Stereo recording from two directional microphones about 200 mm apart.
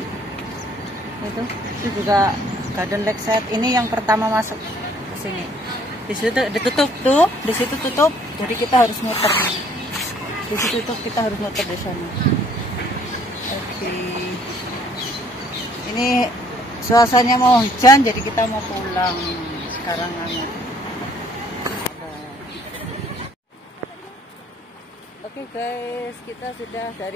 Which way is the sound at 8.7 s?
15° left (ahead or behind).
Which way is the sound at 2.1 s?
20° right (ahead or behind).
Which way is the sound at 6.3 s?
Centre (ahead or behind).